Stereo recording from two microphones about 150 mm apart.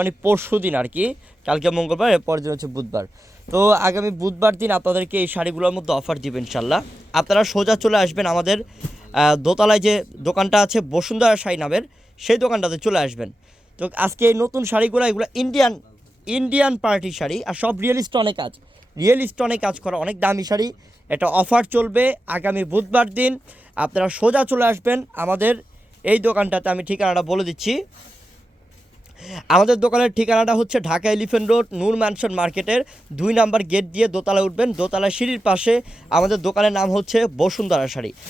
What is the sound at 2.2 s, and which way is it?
A man's voice, 20° right (ahead or behind).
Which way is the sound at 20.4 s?
25° right (ahead or behind).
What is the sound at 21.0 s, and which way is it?
Speech, 10° right (ahead or behind).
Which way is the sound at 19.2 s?
10° right (ahead or behind).